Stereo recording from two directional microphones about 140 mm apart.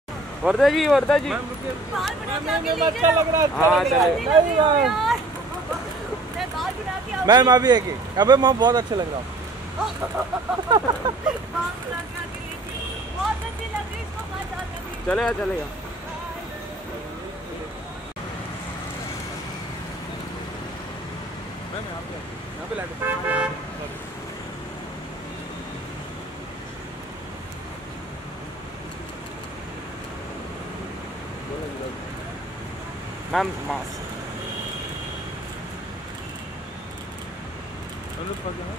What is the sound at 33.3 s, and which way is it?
Speech, 5° left (ahead or behind).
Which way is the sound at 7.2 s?
30° right (ahead or behind).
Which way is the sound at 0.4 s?
Centre (ahead or behind).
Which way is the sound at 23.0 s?
10° right (ahead or behind).